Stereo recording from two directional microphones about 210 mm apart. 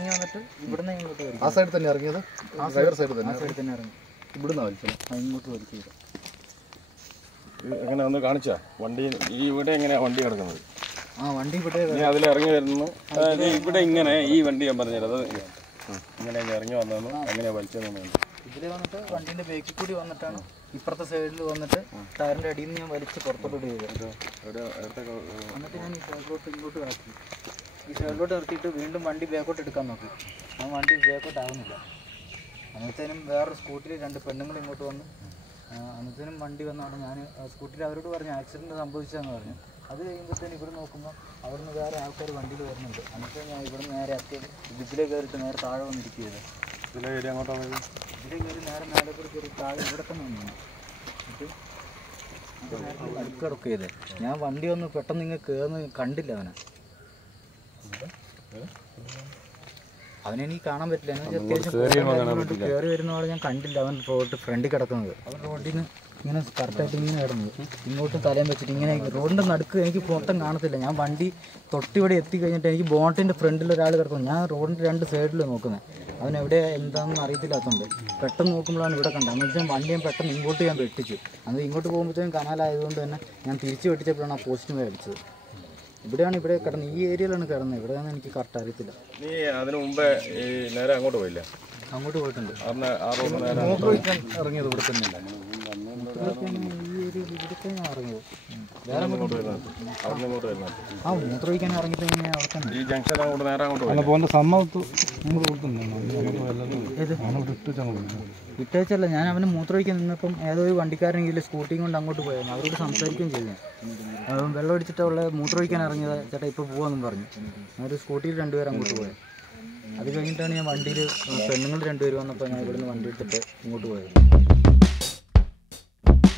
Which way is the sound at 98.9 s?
5° right (ahead or behind).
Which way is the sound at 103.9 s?
30° right (ahead or behind).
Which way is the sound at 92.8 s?
5° left (ahead or behind).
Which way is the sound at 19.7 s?
10° left (ahead or behind).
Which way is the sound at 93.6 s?
25° right (ahead or behind).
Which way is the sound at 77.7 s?
50° right (ahead or behind).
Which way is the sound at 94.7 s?
35° right (ahead or behind).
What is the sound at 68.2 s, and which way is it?
Speech, 20° right (ahead or behind).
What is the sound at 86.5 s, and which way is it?
Speech, 10° right (ahead or behind).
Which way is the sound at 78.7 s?
10° right (ahead or behind).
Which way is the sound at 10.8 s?
Centre (ahead or behind).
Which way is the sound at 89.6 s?
Centre (ahead or behind).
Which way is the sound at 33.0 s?
10° left (ahead or behind).